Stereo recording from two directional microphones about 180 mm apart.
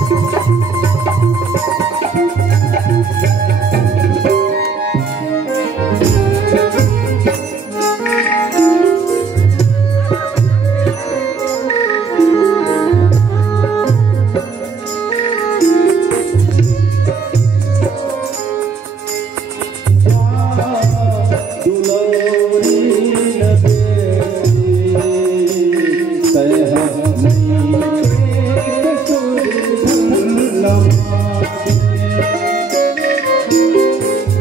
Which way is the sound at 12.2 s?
20° left (ahead or behind).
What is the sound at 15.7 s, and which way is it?
Music, 70° left (ahead or behind).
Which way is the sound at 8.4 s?
15° left (ahead or behind).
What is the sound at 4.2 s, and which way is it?
Music, 60° right (ahead or behind).